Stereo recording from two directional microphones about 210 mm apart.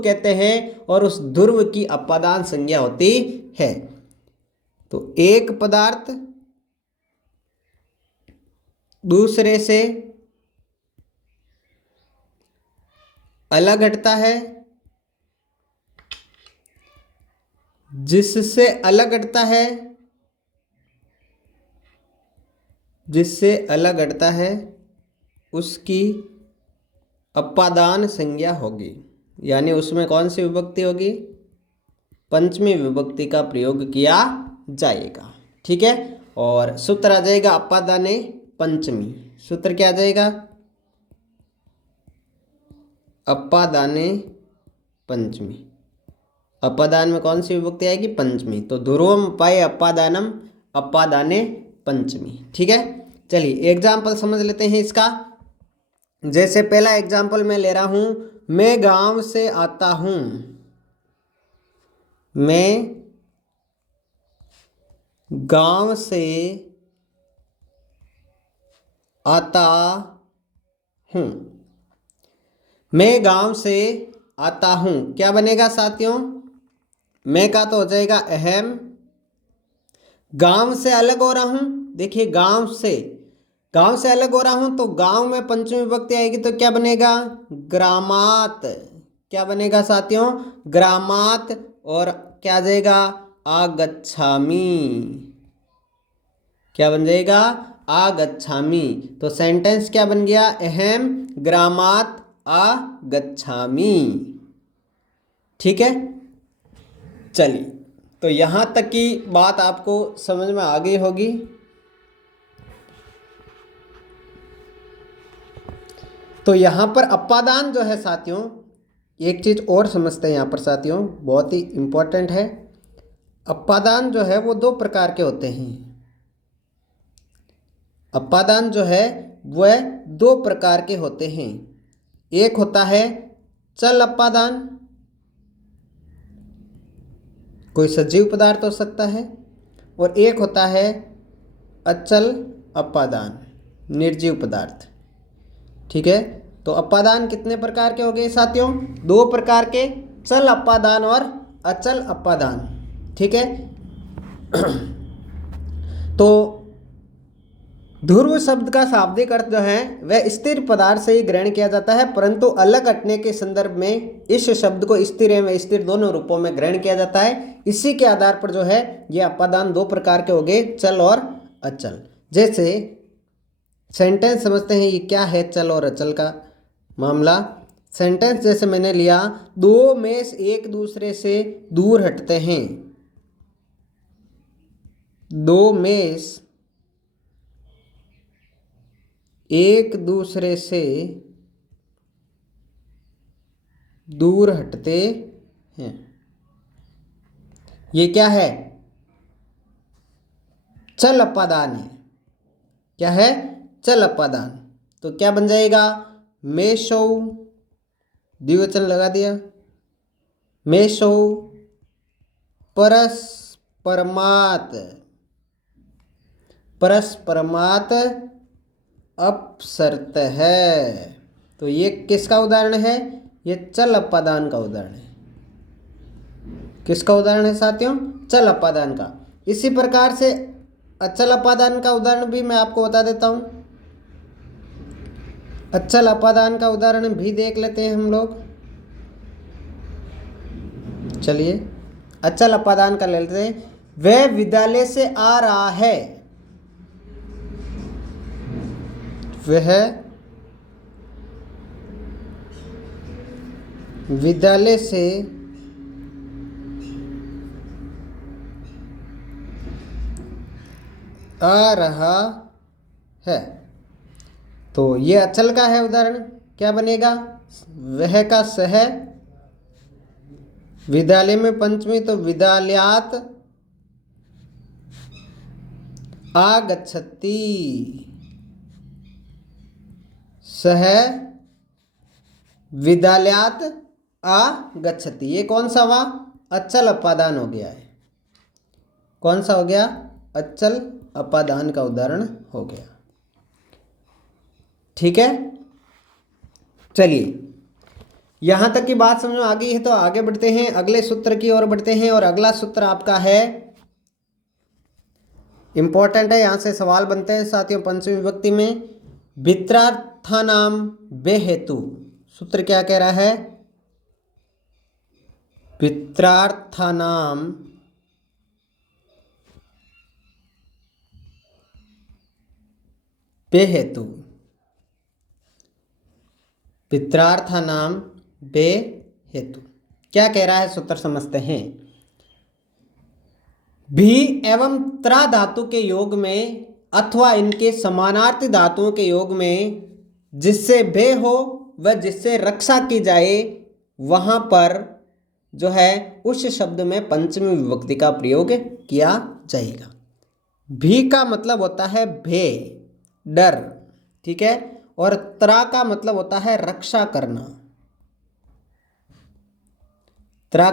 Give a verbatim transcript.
कहते हैं और उस ध्रुव की अपादान संज्ञा होती है। तो एक पदार्थ दूसरे से अलग हटता है, जिससे अलग हटता है जिससे अलग हटता है उसकी अपादान संज्ञा होगी, यानी उसमें कौन सी विभक्ति होगी, पंचमी विभक्ति का प्रयोग किया जाएगा। ठीक है, और सूत्र आ जाएगा अपादाने पंचमी। सूत्र क्या आ जाएगा, अपादाने पंचमी। अपादान में कौन सी विभक्ति आएगी, पंचमी। तो ध्रुवम पाए अपादानम अपादाने पंचमी। ठीक है, चलिए एग्जाम्पल समझ लेते हैं इसका। जैसे पहला एग्जाम्पल मैं ले रहा हूं, मैं गांव से आता हूं। मैं गांव से आता हूं। मैं गांव से आता हूं क्या बनेगा साथियों, मैं का तो हो जाएगा अहम, गांव से अलग हो रहा हूं। देखिए गांव से गांव से अलग हो रहा हूं तो गांव में पंचमी विभक्ति आएगी तो क्या बनेगा, ग्रामात। क्या बनेगा साथियों, ग्रामात। और क्या आ जाएगा, आगच्छामि। क्या बन जाएगा, आगच्छामि। तो सेंटेंस क्या बन गया, अहम ग्रामात आगच्छामि। ठीक है, चलिए तो यहां तक की बात आपको समझ में आ गई होगी। तो यहां पर अपादान जो है साथियों, एक चीज और समझते हैं यहां पर साथियों, बहुत ही इंपॉर्टेंट है। अपादान जो है वो दो प्रकार के होते हैं। अपादान जो है वह दो प्रकार के होते हैं। एक होता है चल अपादान, कोई सजीव पदार्थ हो सकता है, और एक होता है अचल अपादान, निर्जीव पदार्थ। ठीक है, तो अपादान कितने प्रकार के हो गए साथियों, दो प्रकार के, चल अपादान और अचल अपादान। ठीक है, तो ध्रुव शब्द का शाब्दिक अर्थ जो है वह स्थिर पदार्थ से ही ग्रहण किया जाता है, परंतु अलग हटने के संदर्भ में इस शब्द को स्थिर एवं स्थिर दोनों रूपों में ग्रहण किया जाता है। इसी के आधार पर जो है ये अपादान दो प्रकार के हो गए, चल और अचल। जैसे सेंटेंस समझते हैं ये क्या है चल और अचल का मामला। सेंटेंस जैसे मैंने लिया, दो मेष एक दूसरे से दूर हटते हैं। दो मेष एक दूसरे से दूर हटते हैं। ये क्या है? चल अपादान है। क्या है? चल अपादान। तो क्या बन जाएगा? मेषौ, द्विवचन लगा दिया, मेषौ परस्परमात्, परस्परमात् अपसरत है। तो ये किसका उदाहरण है? ये चल अपादान का उदाहरण है। किसका उदाहरण है साथियों? चल अपादान का। इसी प्रकार से अचल अपादान का उदाहरण भी मैं आपको बता देता हूं। अचल अपादान का उदाहरण भी देख लेते हैं हम लोग। चलिए अचल अपादान का ले लेते हैं। वह विद्यालय से आ रहा है। वह विद्यालय से आ रहा है। तो ये अचल का है उदाहरण। क्या बनेगा? वह का सह, विद्यालय में पंचमी तो विद्यालयात् आगच्छति, सह विद्यालयात् आगच्छति। ये कौन सा हुआ? अचल अपादान हो गया है। कौन सा हो गया? अचल अपादान का उदाहरण हो गया। ठीक है, चलिए यहां तक की बात समझ में आ गई है तो आगे बढ़ते हैं, अगले सूत्र की ओर बढ़ते हैं। और अगला सूत्र आपका है, इंपॉर्टेंट है, यहां से सवाल बनते हैं साथियों पंचमी विभक्ति में। वित्रार्थानाम बेहेतु। सूत्र क्या कह रहा है? वित्रार्थानाम बेहेतु। पित्रार्थानाम बेहेतु क्या कह रहा है? सूत्र समझते हैं। भी एवं त्रा धातु के योग में अथवा इनके समानार्थी धातुओं के योग में जिससे भे हो व जिससे रक्षा की जाए वहां पर जो है उस शब्द में पंचमी विभक्ति का प्रयोग किया जाएगा। भी का मतलब होता है भे, डर, ठीक है, और त्रा का मतलब होता है रक्षा करना। त्रा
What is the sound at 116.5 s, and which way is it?
Speech, 20° left (ahead or behind).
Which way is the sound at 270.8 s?
20° left (ahead or behind).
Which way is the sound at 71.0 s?
25° left (ahead or behind).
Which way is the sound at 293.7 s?
10° left (ahead or behind).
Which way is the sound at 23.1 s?
25° left (ahead or behind).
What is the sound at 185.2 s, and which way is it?
Speech, 25° left (ahead or behind).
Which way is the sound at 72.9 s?
25° left (ahead or behind).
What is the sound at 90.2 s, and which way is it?
Speech, 25° left (ahead or behind).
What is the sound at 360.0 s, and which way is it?
Music, 25° left (ahead or behind).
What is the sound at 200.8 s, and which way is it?
Speech, 20° left (ahead or behind).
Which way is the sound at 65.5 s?
25° left (ahead or behind).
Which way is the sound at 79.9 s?
30° left (ahead or behind).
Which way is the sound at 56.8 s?
80° left.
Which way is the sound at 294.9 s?
15° left (ahead or behind).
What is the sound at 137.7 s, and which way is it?
A woman's voice, 25° left (ahead or behind).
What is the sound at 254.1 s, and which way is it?
Speech, 20° left (ahead or behind).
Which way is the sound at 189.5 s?
25° left (ahead or behind).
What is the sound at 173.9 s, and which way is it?
Speech, 20° left (ahead or behind).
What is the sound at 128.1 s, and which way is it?
Speech, 20° left (ahead or behind).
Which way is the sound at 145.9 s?
20° left (ahead or behind).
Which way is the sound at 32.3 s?
25° left (ahead or behind).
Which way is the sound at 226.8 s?
15° left (ahead or behind).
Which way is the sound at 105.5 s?
30° left (ahead or behind).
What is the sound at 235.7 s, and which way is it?
Speech, 20° left (ahead or behind).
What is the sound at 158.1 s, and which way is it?
Speech, 15° left (ahead or behind).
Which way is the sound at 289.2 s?
20° left (ahead or behind).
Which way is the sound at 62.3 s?
30° left (ahead or behind).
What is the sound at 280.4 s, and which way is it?
Speech, 20° left (ahead or behind).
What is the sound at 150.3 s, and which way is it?
A woman's voice, 15° left (ahead or behind).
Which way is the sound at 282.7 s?
20° left (ahead or behind).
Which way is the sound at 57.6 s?
30° left (ahead or behind).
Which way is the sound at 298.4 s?
10° left (ahead or behind).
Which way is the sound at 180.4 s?
25° left (ahead or behind).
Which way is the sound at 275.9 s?
20° left (ahead or behind).